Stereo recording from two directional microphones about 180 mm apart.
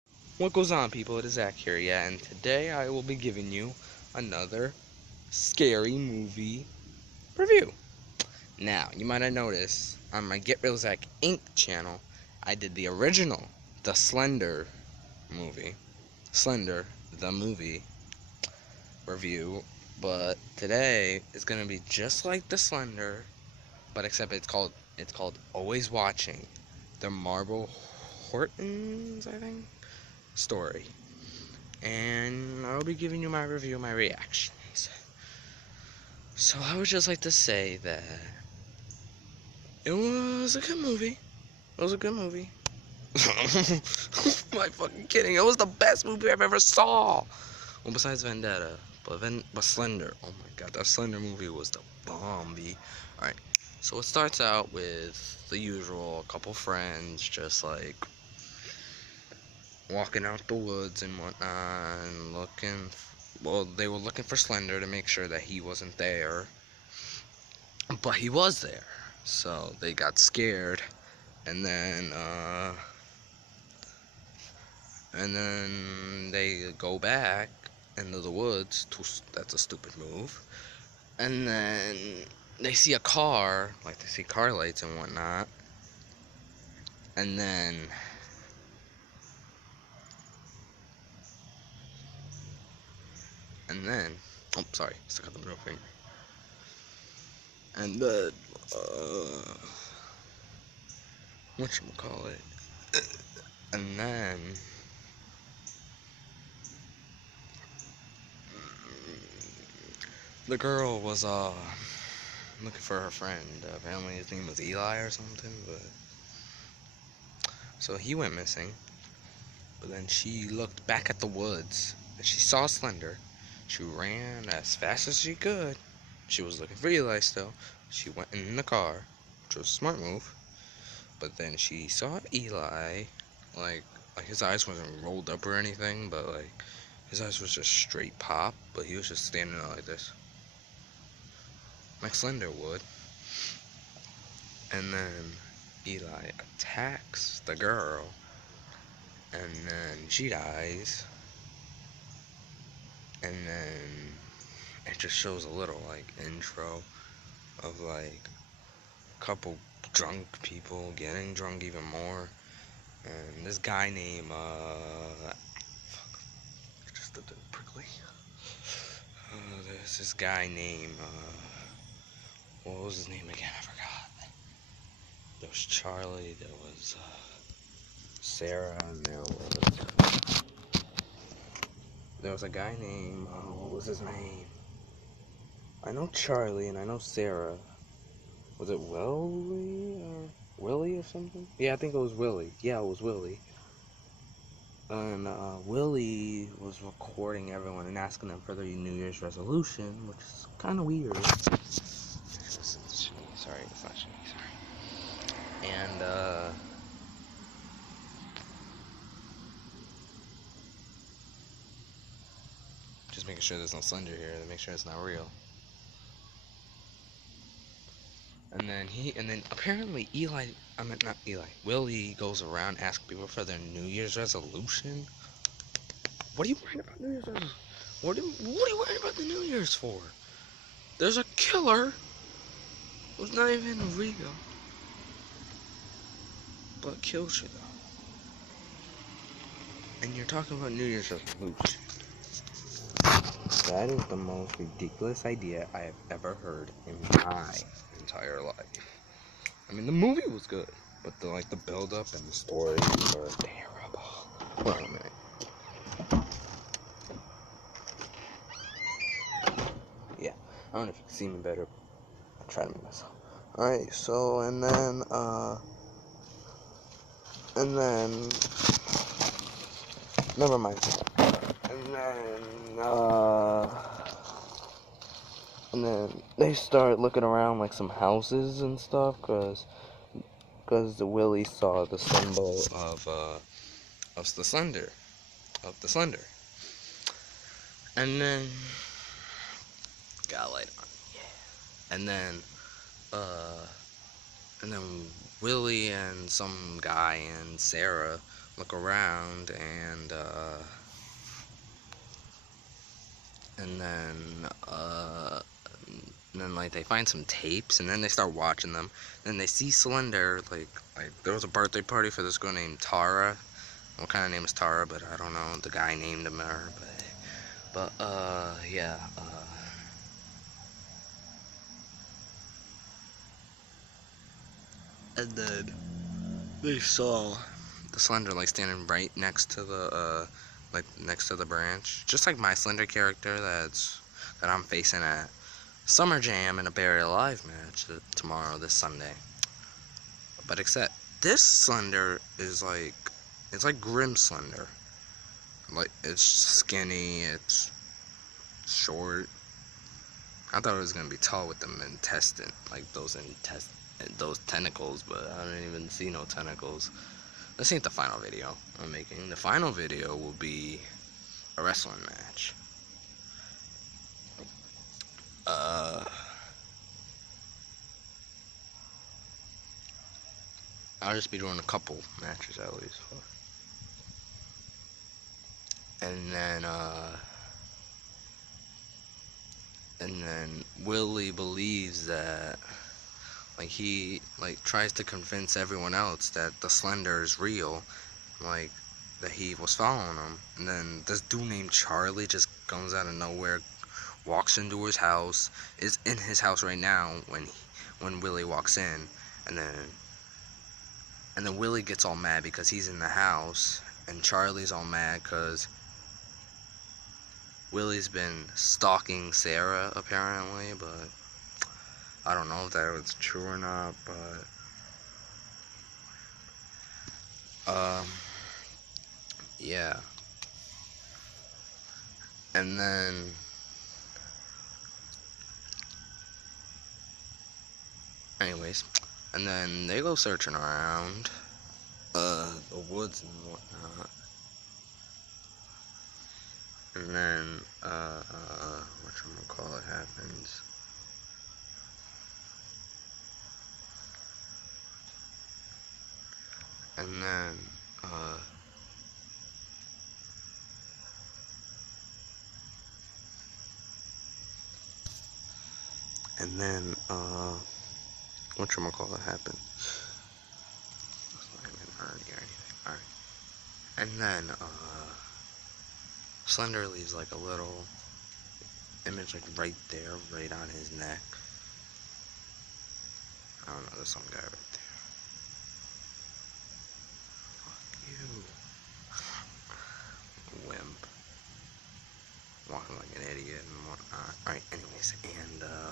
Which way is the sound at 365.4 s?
10° right (ahead or behind).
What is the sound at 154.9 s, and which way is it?
Speech, centre (ahead or behind).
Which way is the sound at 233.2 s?
15° right (ahead or behind).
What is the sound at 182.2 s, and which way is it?
Speech, 10° right (ahead or behind).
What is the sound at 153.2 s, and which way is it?
Speech, 10° right (ahead or behind).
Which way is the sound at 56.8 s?
10° right (ahead or behind).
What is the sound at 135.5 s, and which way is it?
Speech, 10° right (ahead or behind).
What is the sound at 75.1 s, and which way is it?
Speech, 5° right (ahead or behind).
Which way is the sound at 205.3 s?
10° right (ahead or behind).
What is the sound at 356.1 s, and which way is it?
Speech, 20° right (ahead or behind).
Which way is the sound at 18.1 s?
5° right (ahead or behind).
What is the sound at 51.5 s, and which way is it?
Speech, 30° right (ahead or behind).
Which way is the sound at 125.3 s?
10° right (ahead or behind).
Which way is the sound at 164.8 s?
30° right (ahead or behind).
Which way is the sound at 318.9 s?
20° right (ahead or behind).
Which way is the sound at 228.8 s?
20° right (ahead or behind).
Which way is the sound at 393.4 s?
15° right (ahead or behind).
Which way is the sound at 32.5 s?
25° right (ahead or behind).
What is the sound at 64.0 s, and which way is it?
Speech, 10° right (ahead or behind).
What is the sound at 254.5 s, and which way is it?
Roaring cats, 40° right (ahead or behind).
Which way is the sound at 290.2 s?
15° right (ahead or behind).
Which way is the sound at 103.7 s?
5° right (ahead or behind).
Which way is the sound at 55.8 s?
25° right (ahead or behind).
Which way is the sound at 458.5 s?
5° right (ahead or behind).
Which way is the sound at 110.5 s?
10° right (ahead or behind).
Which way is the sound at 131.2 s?
10° right (ahead or behind).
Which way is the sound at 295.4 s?
10° right (ahead or behind).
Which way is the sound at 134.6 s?
30° right (ahead or behind).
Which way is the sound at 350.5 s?
15° right (ahead or behind).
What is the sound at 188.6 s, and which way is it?
Speech, 5° right (ahead or behind).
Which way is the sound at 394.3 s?
10° right (ahead or behind).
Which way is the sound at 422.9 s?
10° right (ahead or behind).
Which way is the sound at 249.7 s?
10° right (ahead or behind).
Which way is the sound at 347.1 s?
10° right (ahead or behind).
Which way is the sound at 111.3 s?
30° right (ahead or behind).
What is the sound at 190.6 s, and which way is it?
Speech, centre (ahead or behind).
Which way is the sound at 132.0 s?
25° right (ahead or behind).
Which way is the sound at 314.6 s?
20° right (ahead or behind).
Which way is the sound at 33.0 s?
15° right (ahead or behind).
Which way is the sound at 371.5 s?
10° right (ahead or behind).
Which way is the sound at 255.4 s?
40° right (ahead or behind).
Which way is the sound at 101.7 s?
20° right (ahead or behind).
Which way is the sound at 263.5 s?
Centre (ahead or behind).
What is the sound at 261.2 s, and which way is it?
Speech, 5° left (ahead or behind).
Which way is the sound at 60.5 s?
35° right (ahead or behind).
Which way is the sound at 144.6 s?
5° right (ahead or behind).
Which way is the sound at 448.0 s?
25° right (ahead or behind).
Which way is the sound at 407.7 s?
5° right (ahead or behind).